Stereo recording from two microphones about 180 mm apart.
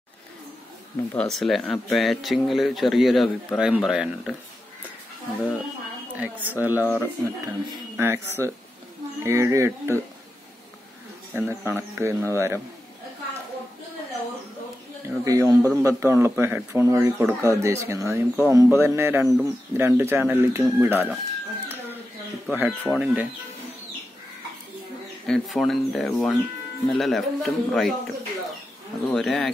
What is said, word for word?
പാസിലെ ആ പാച്ചിങ്ങിൽ ചെറിയൊരു അഭിപ്രായം പറയാനുണ്ട്. അത് എക്സ് എൽ ആർ മറ്റേ ആക്സ് ഏഴ് എട്ട് എന്ന് കണക്ട് ചെയ്യുന്ന കാര്യം നമുക്ക് ഈ ഒമ്പതും പത്തും ഉള്ളപ്പോൾ ഹെഡ്ഫോൺ വഴി കൊടുക്കാൻ ഉദ്ദേശിക്കുന്നത്. നമുക്ക് ഒമ്പത് തന്നെ രണ്ടും രണ്ട് ചാനലിലേക്കും വിടാലോ. ഇപ്പോൾ ഹെഡ്ഫോണിൻ്റെ ഹെഡ്ഫോണിൻ്റെ വൺ നല്ല ലെഫ്റ്റും റൈറ്റും അത് ഒരേ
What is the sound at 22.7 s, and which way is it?
Speech, centre (ahead or behind).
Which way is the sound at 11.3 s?
10° right (ahead or behind).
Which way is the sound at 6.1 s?
10° right (ahead or behind).